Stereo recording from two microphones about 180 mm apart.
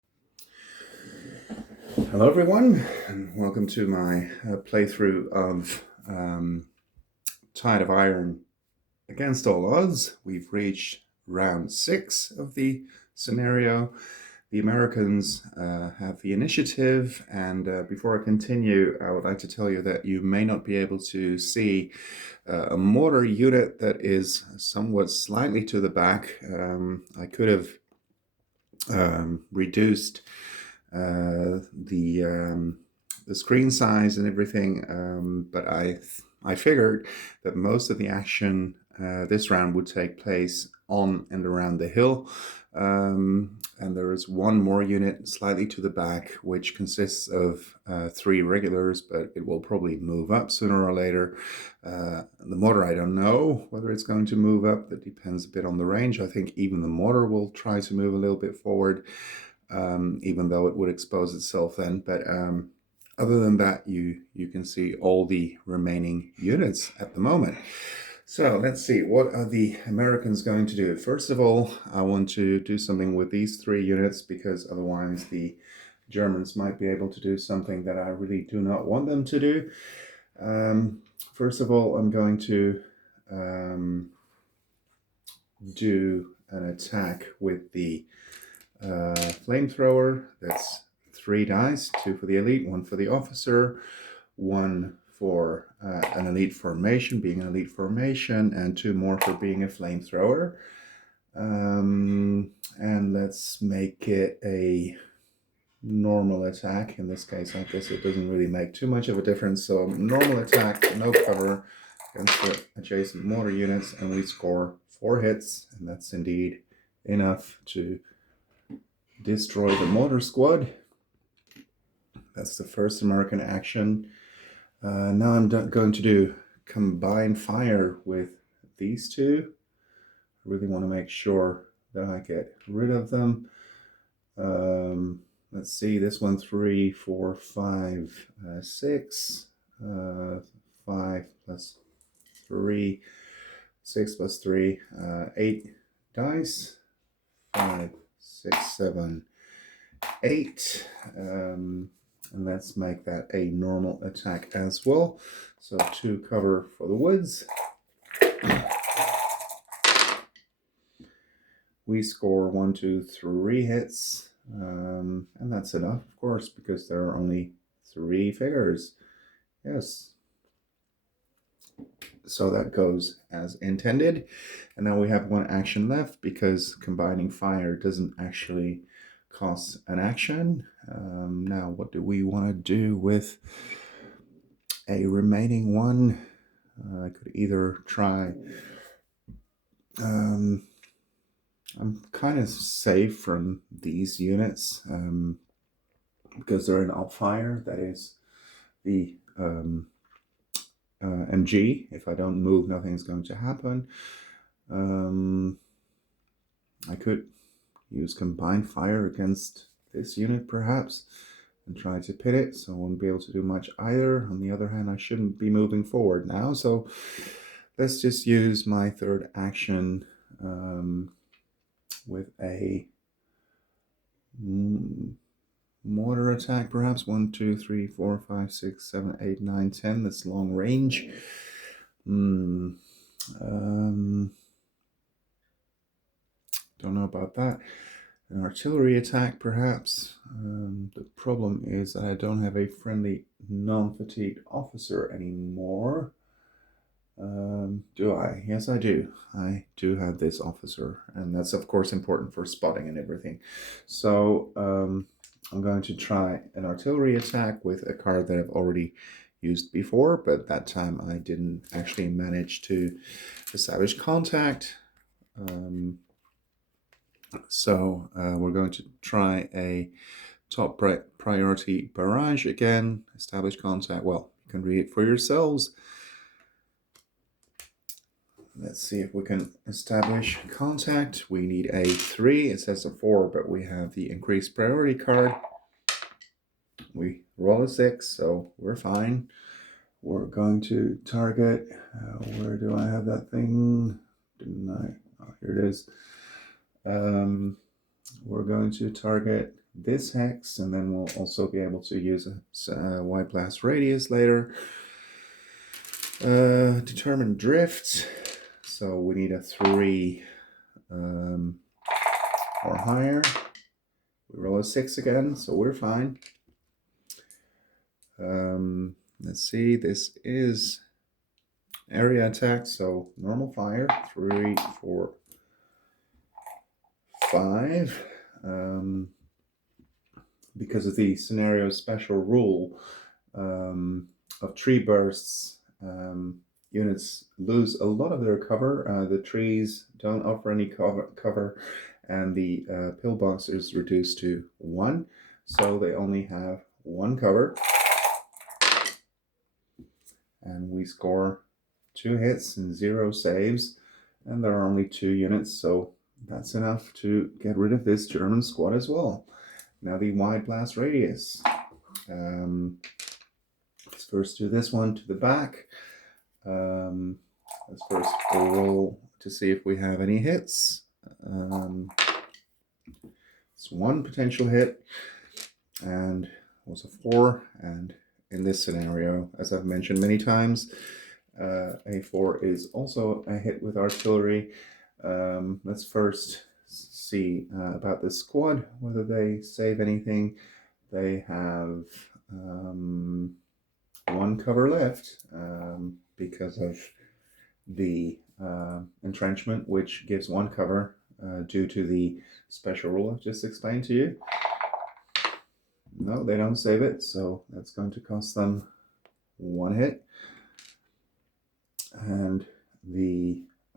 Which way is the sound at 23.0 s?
45° right (ahead or behind).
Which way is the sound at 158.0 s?
55° right (ahead or behind).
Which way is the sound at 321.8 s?
50° right (ahead or behind).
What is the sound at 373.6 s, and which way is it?
Speech, 40° right (ahead or behind).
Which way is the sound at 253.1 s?
45° right (ahead or behind).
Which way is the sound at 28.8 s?
45° right (ahead or behind).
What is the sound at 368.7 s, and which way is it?
Speech, 40° right (ahead or behind).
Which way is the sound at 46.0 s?
45° right (ahead or behind).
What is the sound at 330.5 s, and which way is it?
Speech, 35° right (ahead or behind).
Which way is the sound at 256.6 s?
40° right (ahead or behind).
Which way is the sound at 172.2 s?
25° right (ahead or behind).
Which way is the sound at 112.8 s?
50° right (ahead or behind).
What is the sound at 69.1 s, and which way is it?
Speech, 60° right (ahead or behind).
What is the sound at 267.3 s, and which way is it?
Speech, 40° right (ahead or behind).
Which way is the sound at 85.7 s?
40° right (ahead or behind).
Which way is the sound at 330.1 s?
35° right (ahead or behind).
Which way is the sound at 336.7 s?
40° right (ahead or behind).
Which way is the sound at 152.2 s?
30° right (ahead or behind).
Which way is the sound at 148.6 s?
50° right (ahead or behind).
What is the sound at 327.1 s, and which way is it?
Speech, 45° right (ahead or behind).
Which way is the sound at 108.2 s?
45° right (ahead or behind).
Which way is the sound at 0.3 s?
45° right (ahead or behind).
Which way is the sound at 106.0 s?
45° right (ahead or behind).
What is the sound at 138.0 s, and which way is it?
Speech, 40° right (ahead or behind).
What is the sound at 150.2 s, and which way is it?
Speech, 45° right (ahead or behind).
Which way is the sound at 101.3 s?
40° right (ahead or behind).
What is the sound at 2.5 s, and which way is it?
Speech, 45° right (ahead or behind).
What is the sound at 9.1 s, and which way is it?
Speech, 50° right (ahead or behind).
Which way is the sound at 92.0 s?
50° right (ahead or behind).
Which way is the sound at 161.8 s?
45° right (ahead or behind).